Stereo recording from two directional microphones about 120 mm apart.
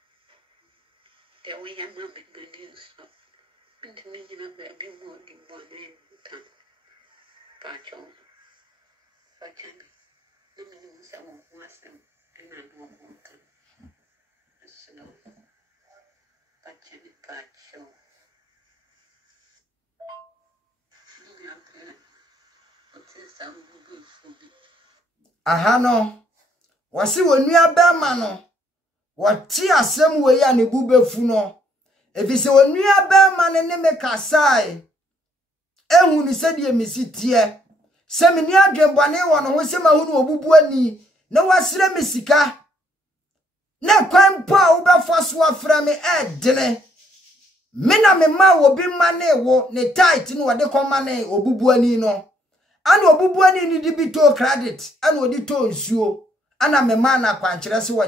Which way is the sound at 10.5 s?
35° right (ahead or behind).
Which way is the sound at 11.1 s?
20° right (ahead or behind).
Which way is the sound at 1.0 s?
45° right (ahead or behind).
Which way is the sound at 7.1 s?
45° right (ahead or behind).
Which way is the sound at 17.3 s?
30° right (ahead or behind).